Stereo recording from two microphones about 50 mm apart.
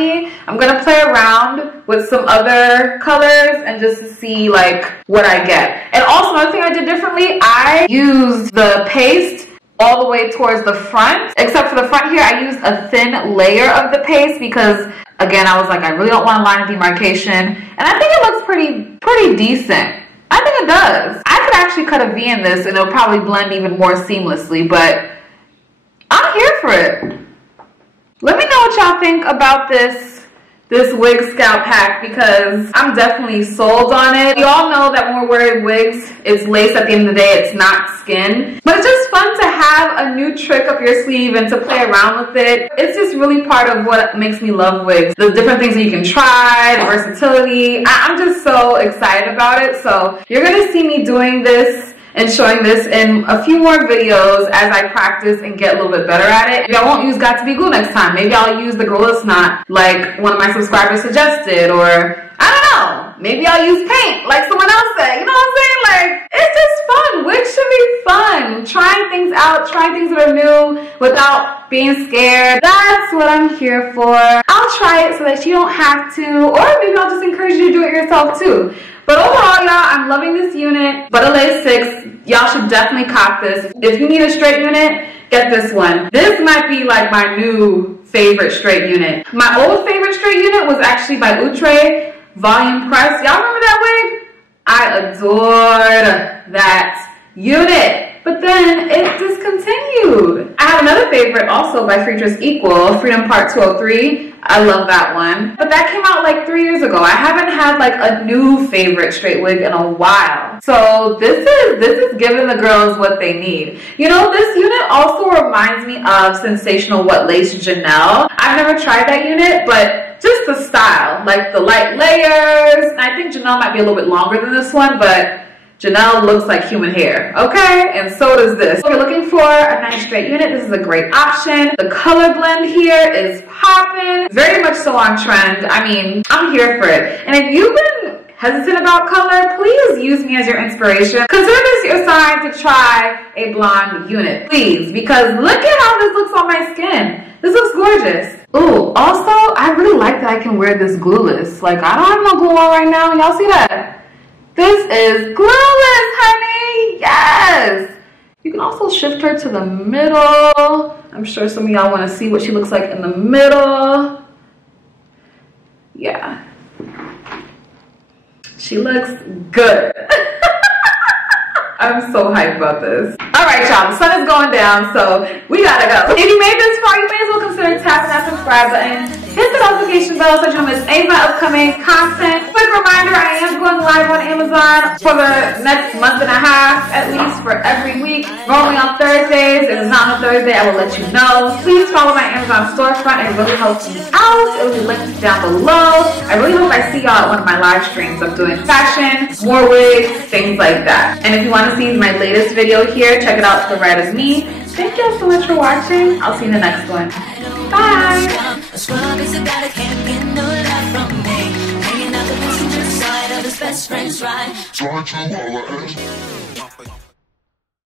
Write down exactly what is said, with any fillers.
I'm gonna play around with some other colors and just to see like what I get. And also another thing I did differently, I used the paste all the way towards the front, except for the front here, I used a thin layer of the paste because again, I was like, I really don't want a line of demarcation. And I think it looks pretty, pretty decent. I think it does. I could actually cut a V in this and it'll probably blend even more seamlessly, but I'm here for it. Let me know what y'all think about this, this wig scalp hack because I'm definitely sold on it. You all know that when we're wearing wigs, it's lace at the end of the day, it's not skin. But it's just fun to have a new trick up your sleeve and to play around with it. It's just really part of what makes me love wigs. The different things that you can try, the versatility. I'm just so excited about it. So you're gonna see me doing this and showing this in a few more videos as I practice and get a little bit better at it. Maybe I won't use Got2b glue next time. Maybe I'll use the Gorilla Snot like one of my subscribers suggested, or I don't know. Maybe I'll use paint like someone else said. You know what I'm saying? Like, it's just fun. Wigs should be fun. Trying things out, trying things that are new without being scared. That's what I'm here for. I'll try it so that you don't have to, or maybe I'll just encourage you to do it yourself too. But overall, y'all, I'm loving this unit. Butter Lace six, y'all should definitely cop this. If you need a straight unit, get this one. This might be like my new favorite straight unit. My old favorite straight unit was actually by Outre, Volume Press. Y'all remember that wig? I adored that unit. But then it discontinued. I have another favorite also by Freetress Equal, Freedom Part two oh three. I love that one. But that came out like three years ago. I haven't had like a new favorite straight wig in a while. So this is this is giving the girls what they need. You know, this unit also reminds me of Sensational What Lace Janelle. I've never tried that unit, but just the style, like the light layers. I think Janelle might be a little bit longer than this one, but Janelle looks like human hair, okay? And so does this. If you're looking for a nice straight unit, this is a great option. The color blend here is popping. Very much so on trend. I mean, I'm here for it. And if you've been hesitant about color, please use me as your inspiration. Consider this your sign to try a blonde unit, please, because look at how this looks on my skin. This looks gorgeous. Ooh, also, I really like that I can wear this glueless. Like, I don't have no glue on right now. Y'all see that? This is glueless, honey. Yes. You can also shift her to the middle. I'm sure some of y'all want to see what she looks like in the middle. Yeah. She looks good. I'm so hyped about this. All right, y'all, the sun is going down, so we gotta go. If you made this far, you may as well consider tapping that subscribe button. Hit the notification bell so you don't miss any of my upcoming content. Quick reminder, I am going live on Amazon for the next month and a half, at least for every week. Normally on Thursdays. If it's not on Thursday, I will let you know. Please follow my Amazon storefront. It really helps me out. It will be linked down below. I really hope I see y'all at one of my live streams. I'm doing fashion, more wigs, things like that. And if you want to see my latest video here, check it out to the right of me. Thank y'all so much for watching. I'll see you in the next one. Bye. Best friends, right?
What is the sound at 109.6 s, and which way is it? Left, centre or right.
Speech, centre.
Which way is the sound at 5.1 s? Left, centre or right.
Centre.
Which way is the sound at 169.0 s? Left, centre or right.
Right.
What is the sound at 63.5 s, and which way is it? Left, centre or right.
A woman's voice, centre.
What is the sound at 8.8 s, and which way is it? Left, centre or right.
A woman's voice, centre.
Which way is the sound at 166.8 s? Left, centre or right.
Left.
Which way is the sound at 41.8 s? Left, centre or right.
Centre.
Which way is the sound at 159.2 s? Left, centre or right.
Centre.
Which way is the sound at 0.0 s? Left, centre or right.
Centre.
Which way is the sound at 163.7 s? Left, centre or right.
Right.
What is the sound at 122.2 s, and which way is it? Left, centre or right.
Speech, centre.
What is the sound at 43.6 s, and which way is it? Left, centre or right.
A man's voice, centre.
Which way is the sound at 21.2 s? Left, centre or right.
Centre.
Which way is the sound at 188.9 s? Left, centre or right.
Centre.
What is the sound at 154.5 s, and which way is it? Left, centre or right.
A woman's voice, centre.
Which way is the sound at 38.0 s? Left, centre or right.
Right.